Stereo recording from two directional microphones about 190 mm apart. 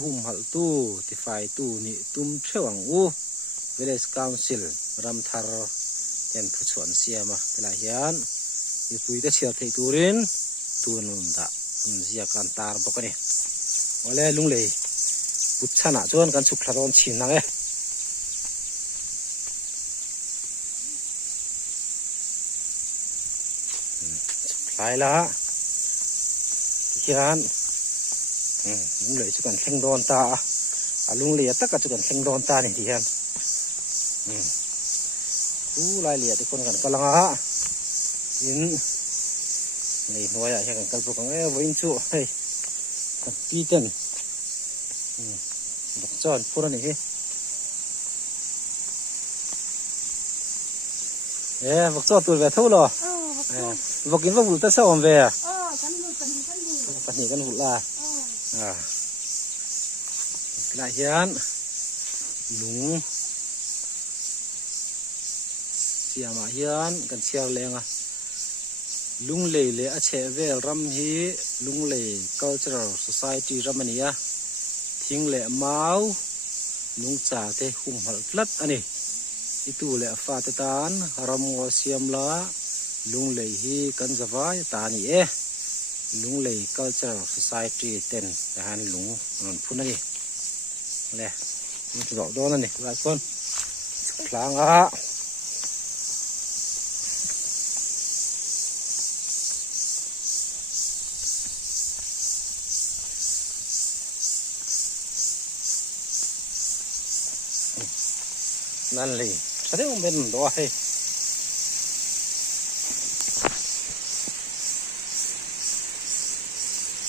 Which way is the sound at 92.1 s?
10° right (ahead or behind).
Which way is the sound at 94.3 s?
Centre (ahead or behind).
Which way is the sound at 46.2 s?
20° right (ahead or behind).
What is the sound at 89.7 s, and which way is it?
Speech, centre (ahead or behind).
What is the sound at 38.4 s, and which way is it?
Speech, 20° right (ahead or behind).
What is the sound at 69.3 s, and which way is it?
Speech, centre (ahead or behind).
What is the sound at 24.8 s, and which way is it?
Speech, 5° right (ahead or behind).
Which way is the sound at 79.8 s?
Centre (ahead or behind).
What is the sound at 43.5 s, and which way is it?
Speech, 25° right (ahead or behind).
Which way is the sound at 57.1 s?
25° right (ahead or behind).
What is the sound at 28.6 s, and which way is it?
Speech, 5° right (ahead or behind).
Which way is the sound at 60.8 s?
5° right (ahead or behind).